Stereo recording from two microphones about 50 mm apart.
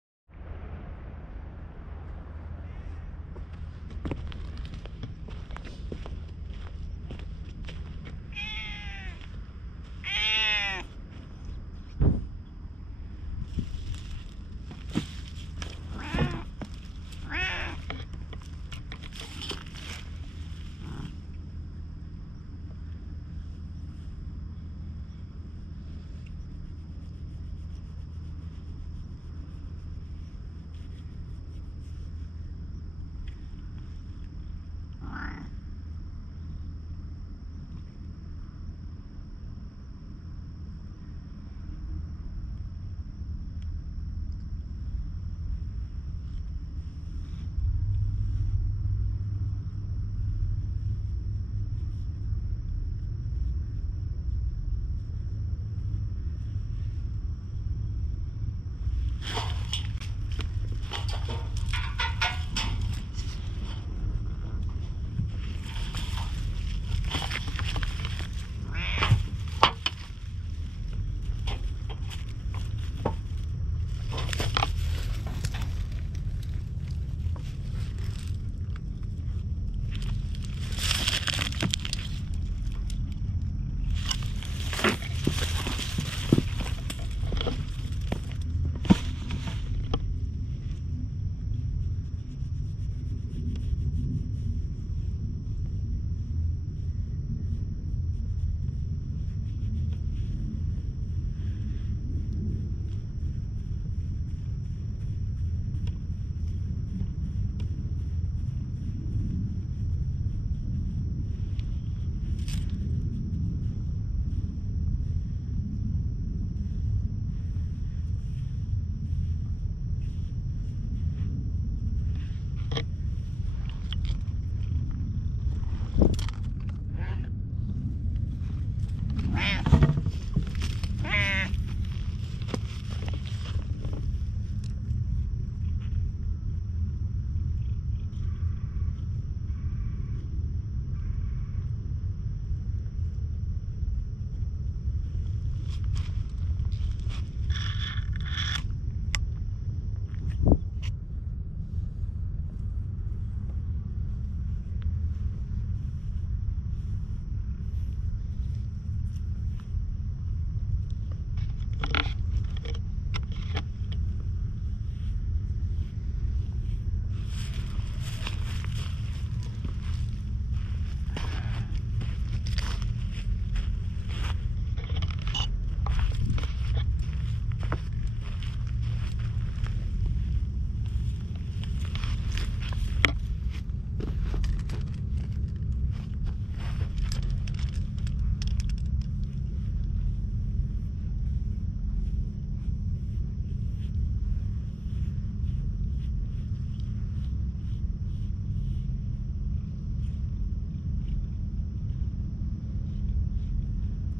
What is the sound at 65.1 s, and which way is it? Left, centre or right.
Boat, left.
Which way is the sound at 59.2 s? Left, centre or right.
Left.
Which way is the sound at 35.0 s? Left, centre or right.
Left.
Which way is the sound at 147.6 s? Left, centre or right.
Left.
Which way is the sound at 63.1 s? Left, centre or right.
Left.